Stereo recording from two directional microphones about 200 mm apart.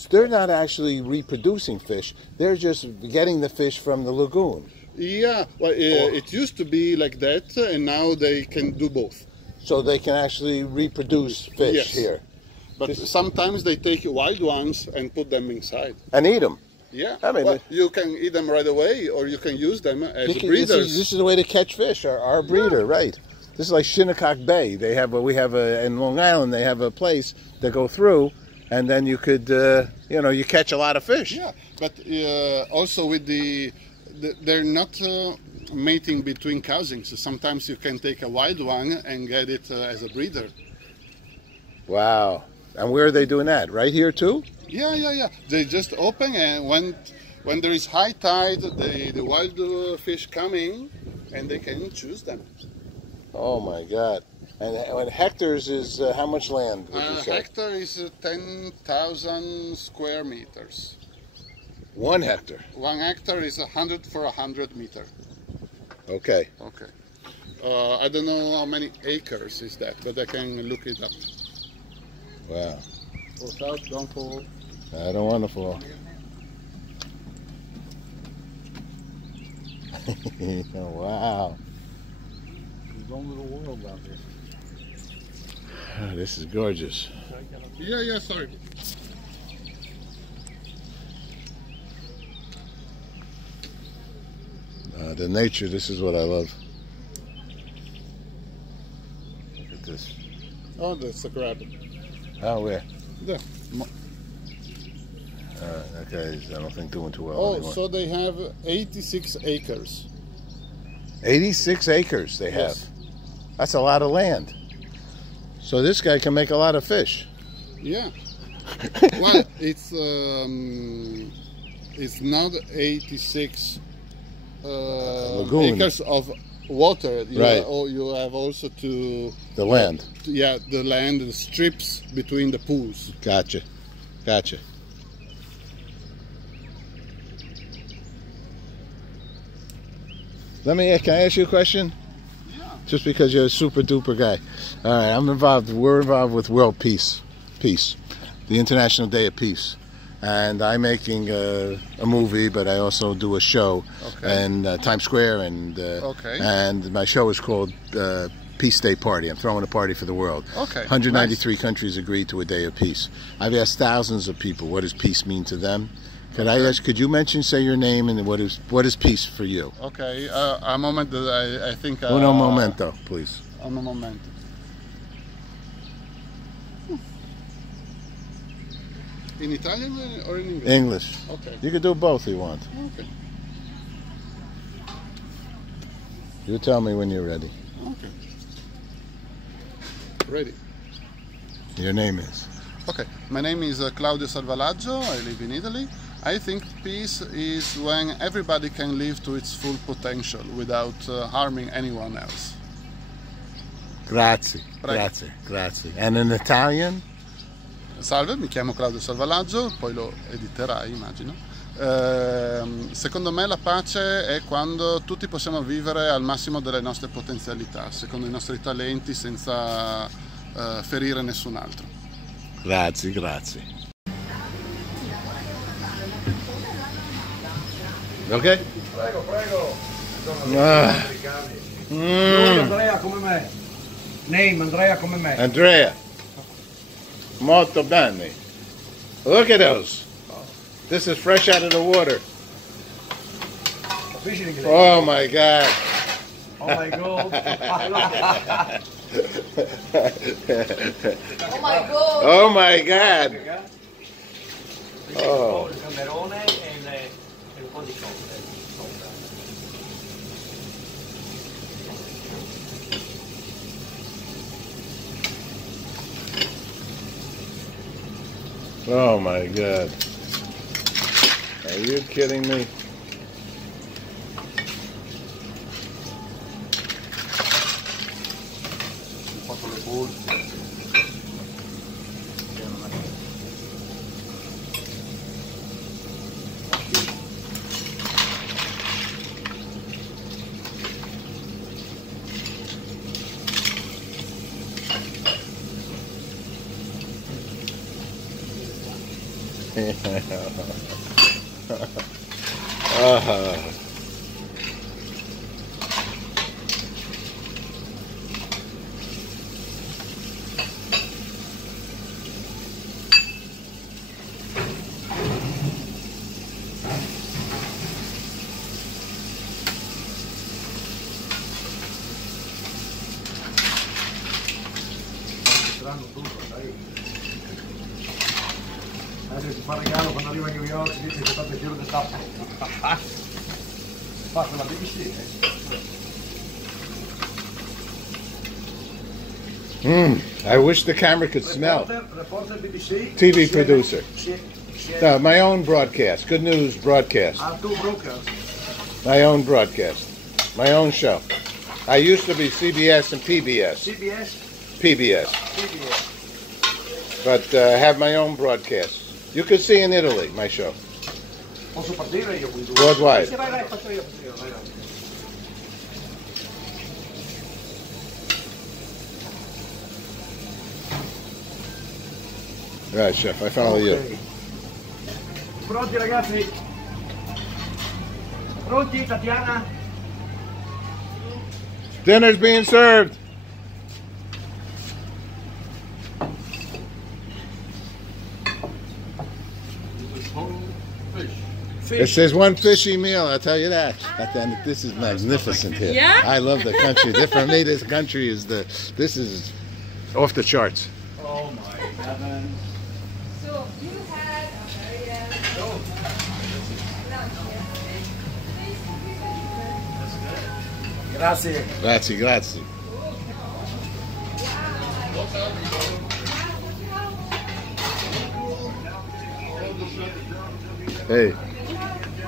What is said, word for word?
They're not actually reproducing fish. They're just getting the fish from the lagoon. Yeah, well, uh, it used to be like that, and now they can do both. So they can actually reproduce fish yes. here. But this sometimes they take wild ones and put them inside. And eat them. Yeah, I mean, well, you can eat them right away, or you can use them as can, breeders. This is, this is the way to catch fish, our, our breeder, yeah. right. This is like Shinnecock Bay. They have a, we have a, in Long Island, they have a place that go through, and then you could, uh, you know, you catch a lot of fish. Yeah, but uh, also with the, the they're not uh, mating between cousins. So sometimes you can take a wild one and get it uh, as a breeder. Wow. And where are they doing that? Right here too? Yeah, yeah, yeah. They just open, and when when there is high tide, they, the wild uh, fish come in, and they can choose them. Oh my God! And, and hectares is uh, how much land? Would you uh, say? Hectare is uh, ten thousand square meters. One hectare. One hectare is a hundred for a hundred meter. Okay. Okay. Uh, I don't know how many acres is that, but I can look it up. Wow. Watch out, don't fall. I don't want to fall. Oh, wow. His own little world out there. Oh, this is gorgeous. Yeah, yeah, sorry. Uh, the nature, this is what I love. Look at this. Oh, that's a crab. Oh, where? There. Uh, that guy's, I don't think, doing too well Oh, anymore. So they have eighty-six acres. eighty-six acres they have. Yes. That's a lot of land. So this guy can make a lot of fish. Yeah. Well, it's um, it's not eighty-six uh, acres of water. You right. Have, you have also to the land. Uh, to, yeah, the land, the strips between the pools. Gotcha, gotcha. Let me. Can I ask you a question? Yeah. Just because you're a super duper guy. All right, I'm involved. We're involved with World Peace, Peace, the International Day of Peace. And I'm making a, a movie, but I also do a show okay. in uh, Times Square, and uh, okay. and my show is called uh, Peace Day Party. I'm throwing a party for the world. Okay. one hundred ninety-three nice. Countries agreed to a day of peace. I've asked thousands of people, what does peace mean to them? Could okay. I ask? Could you mention, say your name, and what is what is peace for you? Okay. Uh, a moment. I, I think. Uh, Uno momento, please. Uno momento. In Italian or in English? English. Okay. You can do both if you want. Okay. You tell me when you're ready. Okay. Ready. Your name is? Okay. My name is uh, Claudio Salvalaggio. I live in Italy. I think peace is when everybody can live to its full potential without uh, harming anyone else. Grazie. Prego. Grazie. Grazie. And in Italian? Salve, mi chiamo Claudio Salvalaggio, poi lo editerai, immagino. Eh, secondo me la pace è quando tutti possiamo vivere al massimo delle nostre potenzialità, secondo i nostri talenti, senza eh, ferire nessun altro. Grazie, grazie. Ok? Prego, prego. Ah. Mm. Andrea come me. Name Andrea come me. Andrea. Molto bene. Look at those. This is fresh out of the water. Oh my God. Oh my God. Oh my God. Oh my God. Oh. Il camerone e un po' di cose sopra. Oh my God. Are you kidding me? uh-huh. Si fa regalo quando arriva a New York, si dice che state giro di tappo. Fatto la B B C. Mm, I wish the camera could smell. Reporter B B C. T V producer. No, my own broadcast. Good News broadcast. I have two broadcasts. My own broadcast. My own show. I used to be C B S and P B S. C B S? P B S. P B S. But uh, I have my own broadcast. You could see in Italy, my show. Posso partire io con due? Worldwide. Sì, vai, vai, faccio io, faccio io, vai, vai. Right, chef, I follow okay. you. Pronti ragazzi? Pronti, Tatiana? Dinner's being served. It says one fishy meal, I'll tell you that. Ah, this is magnificent here. Yeah? I love the country. For me, this country is the, this is off the charts. Oh my God. So, you had a oh. Grazie. Grazie, grazie. Hey.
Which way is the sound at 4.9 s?
50° left (ahead or behind).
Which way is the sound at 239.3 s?
5° left (ahead or behind).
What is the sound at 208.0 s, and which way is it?
Speech, 5° right (ahead or behind).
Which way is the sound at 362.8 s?
10° left (ahead or behind).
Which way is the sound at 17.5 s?
60° left (ahead or behind).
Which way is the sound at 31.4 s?
40° right (ahead or behind).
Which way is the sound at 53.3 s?
20° left (ahead or behind).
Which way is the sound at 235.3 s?
5° left (ahead or behind).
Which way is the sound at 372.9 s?
10° left (ahead or behind).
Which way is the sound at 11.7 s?
45° left (ahead or behind).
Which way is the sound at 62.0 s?
35° left (ahead or behind).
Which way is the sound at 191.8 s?
15° left (ahead or behind).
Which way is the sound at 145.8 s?
10° left (ahead or behind).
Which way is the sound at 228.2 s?
10° left (ahead or behind).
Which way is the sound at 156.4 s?
20° left (ahead or behind).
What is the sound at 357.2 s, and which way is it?
Speech, 10° left (ahead or behind).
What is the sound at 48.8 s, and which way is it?
Speech, 45° left (ahead or behind).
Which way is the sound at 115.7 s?
25° left (ahead or behind).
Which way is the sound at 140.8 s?
40° left (ahead or behind).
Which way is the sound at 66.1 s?
40° left (ahead or behind).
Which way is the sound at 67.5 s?
45° right (ahead or behind).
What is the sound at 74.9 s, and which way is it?
Speech, 25° left (ahead or behind).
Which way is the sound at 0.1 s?
20° left (ahead or behind).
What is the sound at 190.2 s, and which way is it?
Chop, 55° right (ahead or behind).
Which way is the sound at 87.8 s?
70° right (ahead or behind).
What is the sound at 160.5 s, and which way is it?
Speech, 5° right (ahead or behind).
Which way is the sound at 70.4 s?
45° right (ahead or behind).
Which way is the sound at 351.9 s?
10° left (ahead or behind).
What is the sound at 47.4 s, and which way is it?
Speech, 40° right (ahead or behind).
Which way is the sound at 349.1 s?
10° left (ahead or behind).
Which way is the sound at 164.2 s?
20° left (ahead or behind).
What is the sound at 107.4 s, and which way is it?
Speech, 45° right (ahead or behind).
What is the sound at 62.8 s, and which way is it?
Speech, 50° left (ahead or behind).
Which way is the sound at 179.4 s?
50° left (ahead or behind).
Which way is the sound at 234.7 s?
45° left (ahead or behind).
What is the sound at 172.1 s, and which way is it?
Speech, 30° left (ahead or behind).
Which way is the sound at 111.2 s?
15° left (ahead or behind).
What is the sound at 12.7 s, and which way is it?
Speech, 30° left (ahead or behind).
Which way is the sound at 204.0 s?
10° left (ahead or behind).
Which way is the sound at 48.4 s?
20° left (ahead or behind).